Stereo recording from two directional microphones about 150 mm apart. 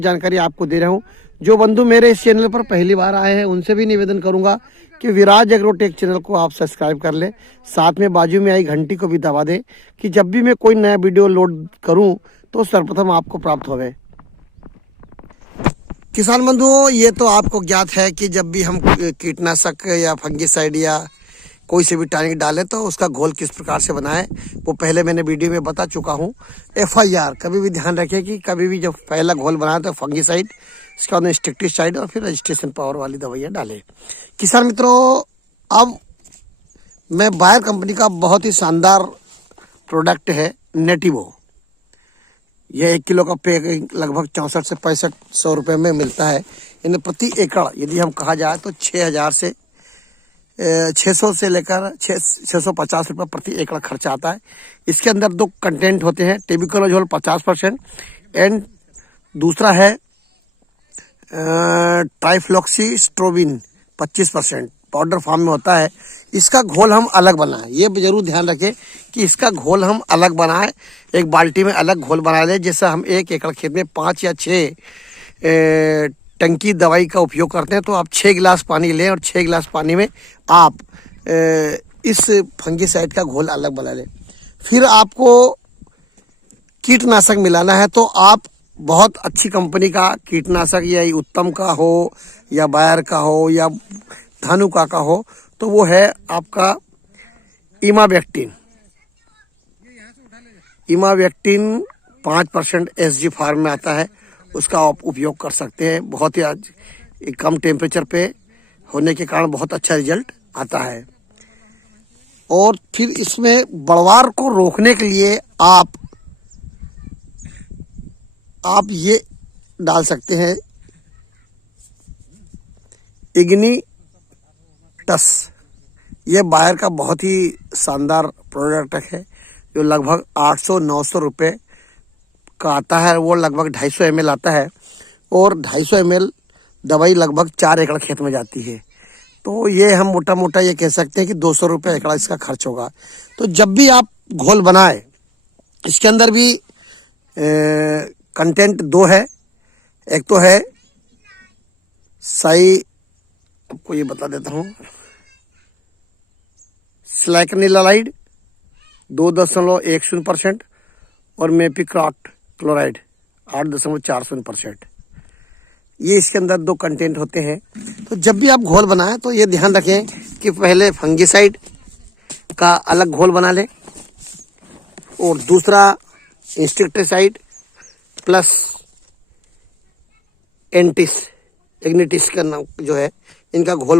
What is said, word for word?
जानकारी आपको दे रहा हूँ। जो बंधु मेरे इस चैनल पर पहली बार आए हैं उनसे भी निवेदन करूंगा कि विराज एग्रोटेक चैनल को आप सब्सक्राइब कर लें, साथ में बाजू में आई घंटी को भी दबा दें कि जब भी मैं कोई नया वीडियो लोड करूं तो सर्वप्रथम आपको प्राप्त होवे। किसान बंधुओं, ये तो आपको ज्ञात है कि जब भी हम कीटनाशक या फंगिसाइड या कोई से भी टॉनिक डालें तो उसका घोल किस प्रकार से बनाएं वो पहले मैंने वीडियो में बता चुका हूँ। एफ आई आर कभी भी ध्यान रखें कि कभी भी जब पहला घोल बनाए तो फंगिसाइड, इसके बाद इंसेक्टिसाइड और फिर रजिस्ट्रेशन पावर वाली दवाइयाँ डालें। किसान मित्रों, अब मैं बायर कंपनी का बहुत ही शानदार प्रोडक्ट है नेटिवो। यह एक किलो का पैक लगभग चौंसठ से पैंसठ सौ रुपये में मिलता है। यानी प्रति एकड़ यदि हम कहा जाए तो छः हज़ार से छः सौ से लेकर छः छः सौ पचास रुपये प्रति एकड़ खर्चा आता है। इसके अंदर दो कंटेंट होते हैं, टेबिकोलोजोल पचास परसेंट एंड दूसरा है ट्राइफ्लॉक्सीस्ट्रोबिन पच्चीस परसेंट पाउडर फॉर्म में होता है। इसका घोल हम अलग बनाएं, ये जरूर ध्यान रखें कि इसका घोल हम अलग बनाएं, एक बाल्टी में अलग घोल बना लें। जैसे हम एक एकड़ खेत में पाँच या छः टंकी दवाई का उपयोग करते हैं तो आप छः गिलास पानी लें और छः गिलास पानी में आप इस फंगिसाइड का घोल अलग बना लें। फिर आपको कीटनाशक मिलाना है तो आप बहुत अच्छी कंपनी का कीटनाशक या उत्तम का हो या बायर का हो या धानुका का हो तो वो है आपका इमावेक्टिन। इमावेक्टिन पाँच परसेंट एस जी फार्म में आता है, उसका आप उपयोग कर सकते हैं। बहुत ही आज कम टेम्परेचर पे होने के कारण बहुत अच्छा रिजल्ट आता है। और फिर इसमें बढ़वार को रोकने के लिए आप आप ये डाल सकते हैं इग्निटस। ये बायर का बहुत ही शानदार प्रोडक्ट है जो लगभग आठ सौ नौ सौ रुपये का आता है। वो लगभग ढाई सौ एम एल आता है और ढाई सौ एम एल दवाई लगभग चार एकड़ खेत में जाती है। तो ये हम मोटा मोटा ये कह सकते हैं कि दो सौ रुपये एकड़ इसका खर्च होगा। तो जब भी आप घोल बनाए, इसके अंदर भी ए, कंटेंट दो है। एक तो है साई, आपको ये बता देता हूँ, स्लाइकनिलाइड दो दशमलव एक शून्य परसेंट और मेपिक्रॉट क्लोराइड आठ दशमलव चार शून्य परसेंट। ये इसके अंदर दो कंटेंट होते हैं। तो जब भी आप घोल बनाएं तो ये ध्यान रखें कि पहले फंगिसाइड का अलग घोल बना लें और दूसरा इंसेक्टिसाइड प्लस एंटिस इग्निटिस का नाम जो है इनका घोल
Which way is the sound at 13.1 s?
50° right (ahead or behind).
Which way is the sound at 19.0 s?
5° right (ahead or behind).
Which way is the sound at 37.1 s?
25° right (ahead or behind).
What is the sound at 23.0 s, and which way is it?
Speech, centre (ahead or behind).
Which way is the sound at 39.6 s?
10° right (ahead or behind).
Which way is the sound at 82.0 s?
20° right (ahead or behind).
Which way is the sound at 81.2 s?
5° right (ahead or behind).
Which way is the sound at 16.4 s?
15° right (ahead or behind).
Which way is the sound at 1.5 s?
55° right (ahead or behind).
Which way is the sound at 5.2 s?
50° right (ahead or behind).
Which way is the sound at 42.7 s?
10° right (ahead or behind).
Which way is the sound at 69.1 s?
10° right (ahead or behind).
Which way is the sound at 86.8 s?
25° right (ahead or behind).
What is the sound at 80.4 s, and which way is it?
Speech, 25° right (ahead or behind).